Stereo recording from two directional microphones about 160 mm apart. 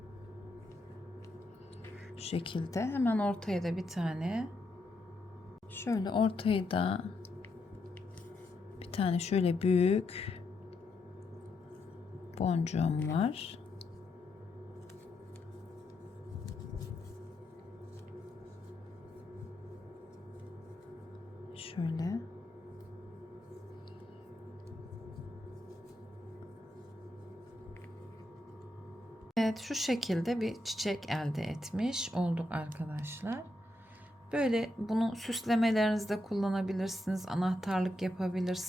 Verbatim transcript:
Şu şekilde hemen ortaya da bir tane şöyle ortaya da bir tane şöyle büyük boncuğum var. Şöyle evet, şu şekilde bir çiçek elde etmiş olduk arkadaşlar. Böyle bunu süslemelerinizde kullanabilirsiniz. Anahtarlık yapabilirsiniz.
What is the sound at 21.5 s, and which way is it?
Speech, 35° left (ahead or behind).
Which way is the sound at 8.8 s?
35° left (ahead or behind).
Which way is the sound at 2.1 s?
40° left (ahead or behind).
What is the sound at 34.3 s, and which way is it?
A woman's voice, 5° right (ahead or behind).